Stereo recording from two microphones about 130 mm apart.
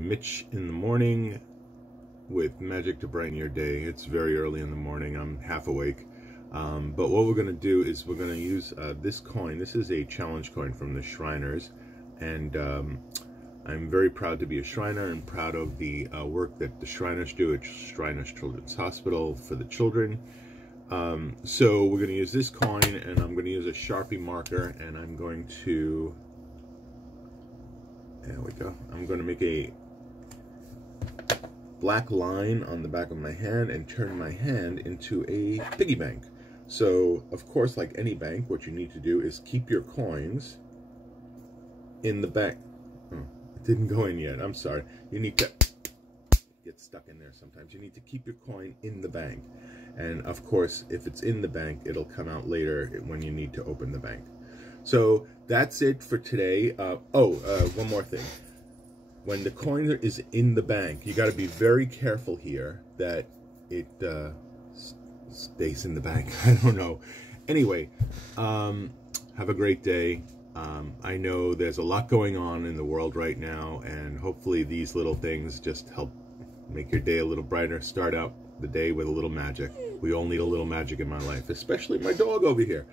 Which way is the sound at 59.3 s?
25° right (ahead or behind).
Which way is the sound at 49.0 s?
25° right (ahead or behind).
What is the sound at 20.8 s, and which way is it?
Speech, 10° right (ahead or behind).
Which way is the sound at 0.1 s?
20° right (ahead or behind).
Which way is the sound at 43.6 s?
25° right (ahead or behind).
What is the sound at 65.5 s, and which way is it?
Speech, 25° right (ahead or behind).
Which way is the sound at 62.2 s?
25° right (ahead or behind).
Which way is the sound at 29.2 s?
20° right (ahead or behind).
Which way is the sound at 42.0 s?
25° right (ahead or behind).